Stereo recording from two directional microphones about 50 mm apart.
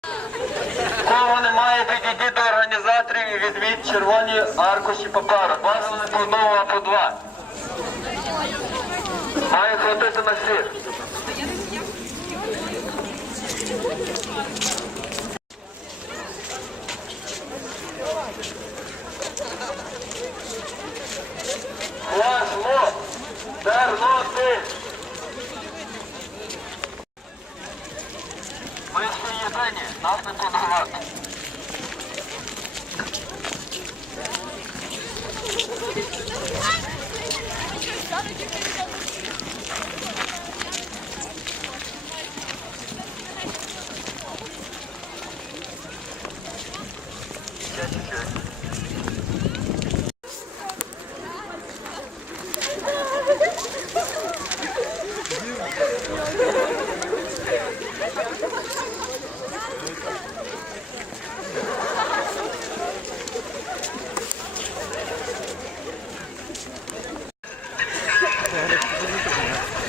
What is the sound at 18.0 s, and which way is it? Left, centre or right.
Run, centre.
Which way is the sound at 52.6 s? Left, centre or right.
Right.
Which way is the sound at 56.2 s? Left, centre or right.
Centre.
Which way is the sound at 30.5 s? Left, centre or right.
Left.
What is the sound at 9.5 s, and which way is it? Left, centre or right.
A man's voice, left.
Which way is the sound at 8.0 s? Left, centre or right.
Centre.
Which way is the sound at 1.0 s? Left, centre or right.
Left.